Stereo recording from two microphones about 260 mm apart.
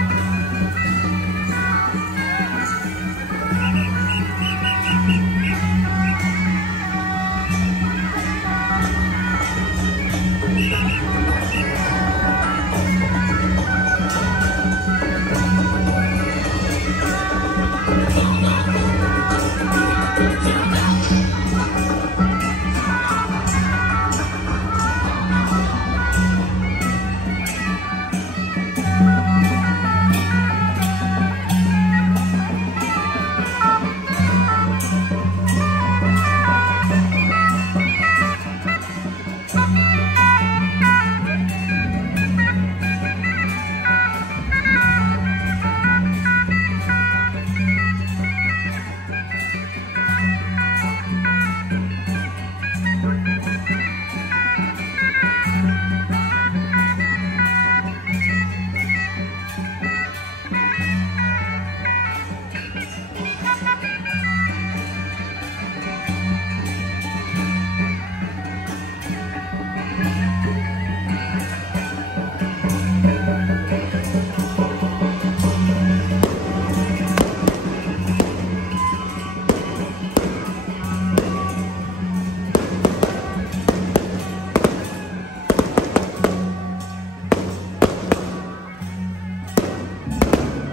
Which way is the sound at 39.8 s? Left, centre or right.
Right.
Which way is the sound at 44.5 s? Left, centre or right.
Right.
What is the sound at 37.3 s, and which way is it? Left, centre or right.
Music, centre.